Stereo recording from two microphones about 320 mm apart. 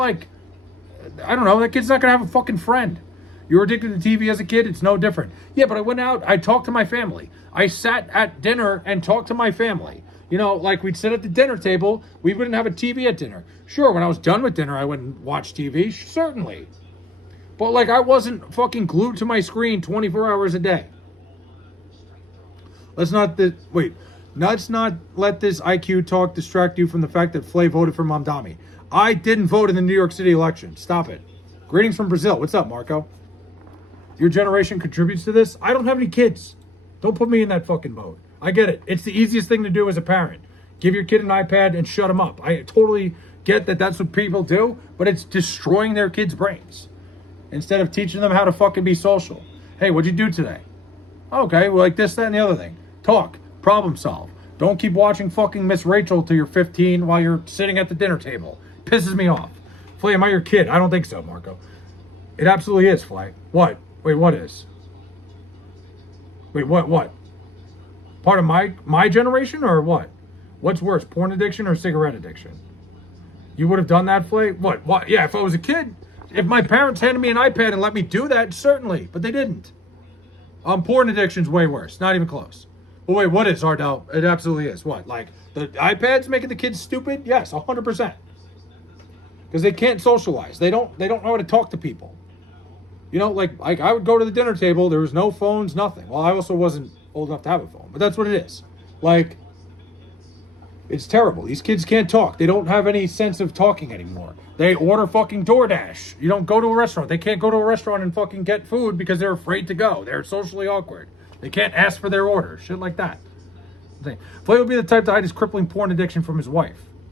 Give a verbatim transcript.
like, I don't know, that kid's not going to have a fucking friend. You were addicted to T V as a kid, it's no different. Yeah, but I went out, I talked to my family. I sat at dinner and talked to my family. You know, like we'd sit at the dinner table, we wouldn't have a T V at dinner. Sure, when I was done with dinner, I wouldn't watch T V, certainly. But like, I wasn't fucking glued to my screen twenty-four hours a day. Let's not, the, wait, let's not let this I Q talk distract you from the fact that Flay voted for Mamdani. I didn't vote in the New York City election. Stop it. Greetings from Brazil. What's up, Marco? Your generation contributes to this. I don't have any kids. Don't put me in that fucking boat. I get it. It's the easiest thing to do as a parent. Give your kid an iPad and shut them up. I totally get that that's what people do, but it's destroying their kids' brains instead of teaching them how to fucking be social. Hey, what'd you do today? Okay, well, like this, that, and the other thing. Talk. Problem solve. Don't keep watching fucking Miss Rachel till you're fifteen while you're sitting at the dinner table. Pisses me off. Flay, am I your kid? I don't think so, Marco. It absolutely is, Flay. What? Wait, what is? Wait, what, what? Part of my my generation or what? What's worse, porn addiction or cigarette addiction? You would have done that, Flay? What? What? Yeah, if I was a kid, if my parents handed me an iPad and let me do that, certainly, but they didn't. Um, porn addiction's way worse. Not even close. But wait, what is, Ardell? It absolutely is. What? Like, the iPad's making the kids stupid? Yes, one hundred percent. Because they can't socialize. They don't, they don't know how to talk to people. You know, like, like I would go to the dinner table, there was no phones, nothing. Well, I also wasn't old enough to have a phone, but that's what it is. Like, it's terrible. These kids can't talk. They don't have any sense of talking anymore. They order fucking DoorDash. You don't go to a restaurant. They can't go to a restaurant and fucking get food because they're afraid to go. They're socially awkward. They can't ask for their order. Shit like that. Flay would be the type to hide his crippling porn addiction from his wife.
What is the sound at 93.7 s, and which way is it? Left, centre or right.
A man's voice, centre.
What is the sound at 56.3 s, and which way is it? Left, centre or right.
Speech, centre.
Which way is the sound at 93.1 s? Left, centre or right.
Centre.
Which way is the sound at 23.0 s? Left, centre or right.
Centre.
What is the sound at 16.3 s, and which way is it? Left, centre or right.
Speech, centre.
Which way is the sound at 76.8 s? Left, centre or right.
Centre.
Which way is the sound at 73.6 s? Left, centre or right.
Centre.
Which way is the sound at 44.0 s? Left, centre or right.
Centre.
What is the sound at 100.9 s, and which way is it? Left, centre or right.
A man's voice, centre.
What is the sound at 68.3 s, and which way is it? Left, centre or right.
Speech, centre.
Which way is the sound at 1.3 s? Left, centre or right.
Centre.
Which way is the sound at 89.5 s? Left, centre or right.
Centre.